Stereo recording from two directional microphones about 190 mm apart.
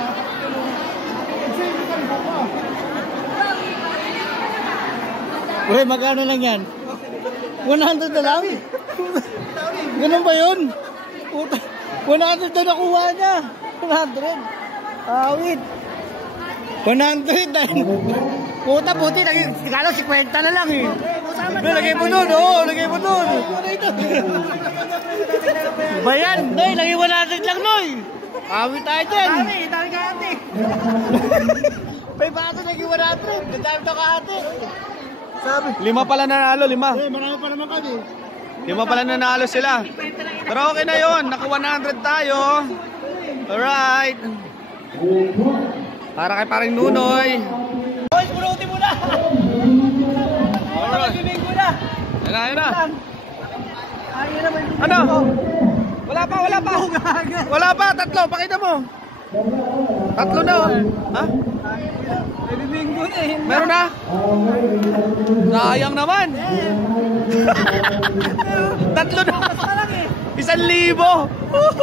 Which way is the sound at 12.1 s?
30° right (ahead or behind).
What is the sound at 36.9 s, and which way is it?
A man's voice, 35° right (ahead or behind).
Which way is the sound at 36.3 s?
15° right (ahead or behind).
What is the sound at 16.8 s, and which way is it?
A man's voice, 40° right (ahead or behind).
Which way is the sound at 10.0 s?
25° right (ahead or behind).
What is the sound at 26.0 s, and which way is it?
A man's voice, 10° right (ahead or behind).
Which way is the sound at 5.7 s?
20° right (ahead or behind).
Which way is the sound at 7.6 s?
30° right (ahead or behind).